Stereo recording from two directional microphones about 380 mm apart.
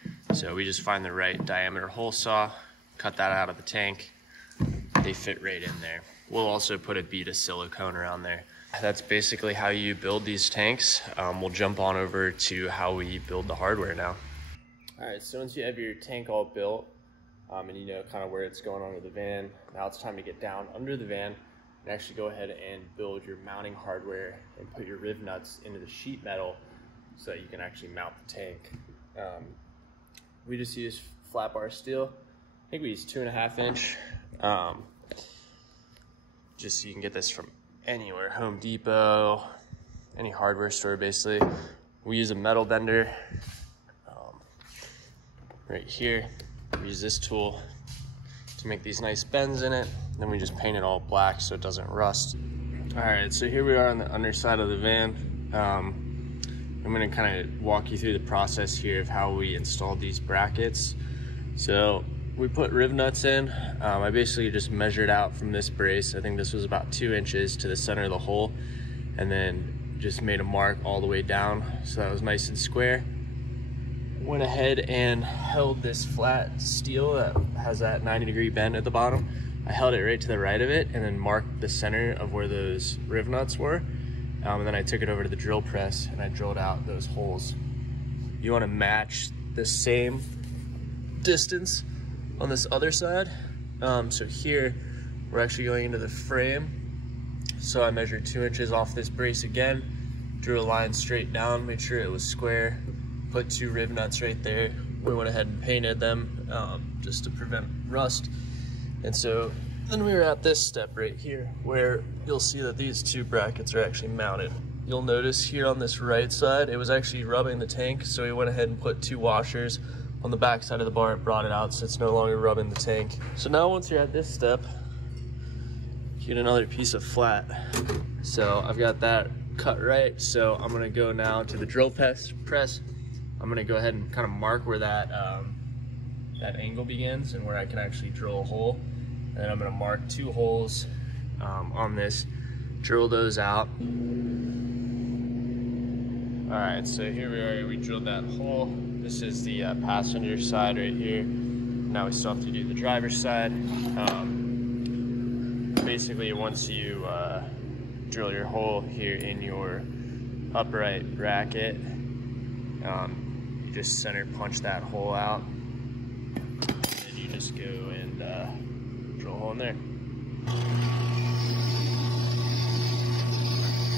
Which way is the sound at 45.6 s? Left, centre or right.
Right.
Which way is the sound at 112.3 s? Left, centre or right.
Centre.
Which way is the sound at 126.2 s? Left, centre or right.
Centre.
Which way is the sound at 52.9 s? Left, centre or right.
Centre.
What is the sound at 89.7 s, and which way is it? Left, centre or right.
Speech, centre.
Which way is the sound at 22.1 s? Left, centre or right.
Centre.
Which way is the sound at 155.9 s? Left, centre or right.
Centre.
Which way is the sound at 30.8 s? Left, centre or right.
Centre.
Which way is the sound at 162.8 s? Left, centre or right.
Centre.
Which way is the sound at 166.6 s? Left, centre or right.
Right.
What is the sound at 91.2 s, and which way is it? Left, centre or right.
Speech, centre.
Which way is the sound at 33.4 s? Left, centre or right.
Centre.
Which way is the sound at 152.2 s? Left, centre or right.
Centre.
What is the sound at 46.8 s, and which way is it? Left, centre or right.
Speech, centre.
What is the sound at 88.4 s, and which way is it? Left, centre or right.
Speech, centre.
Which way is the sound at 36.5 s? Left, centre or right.
Centre.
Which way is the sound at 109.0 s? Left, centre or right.
Centre.